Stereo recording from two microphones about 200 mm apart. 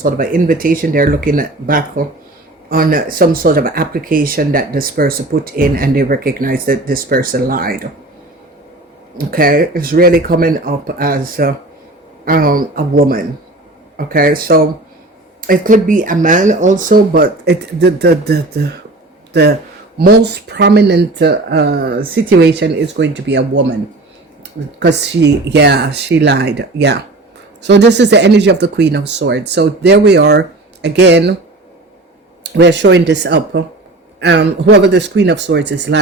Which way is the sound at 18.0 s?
50° right (ahead or behind).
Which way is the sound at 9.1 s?
45° right (ahead or behind).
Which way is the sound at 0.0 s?
45° right (ahead or behind).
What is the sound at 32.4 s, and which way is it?
Speech, 60° right (ahead or behind).